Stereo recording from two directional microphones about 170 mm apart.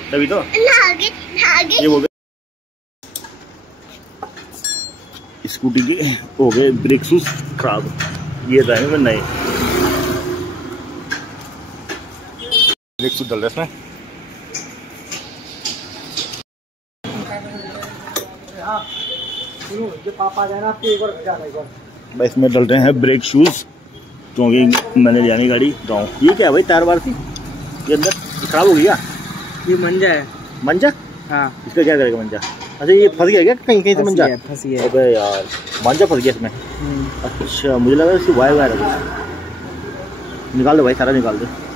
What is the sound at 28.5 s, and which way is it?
Speech, 10° left (ahead or behind).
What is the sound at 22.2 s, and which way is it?
Speech, 25° left (ahead or behind).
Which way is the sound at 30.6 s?
15° left (ahead or behind).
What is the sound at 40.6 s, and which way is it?
Speech, 10° left (ahead or behind).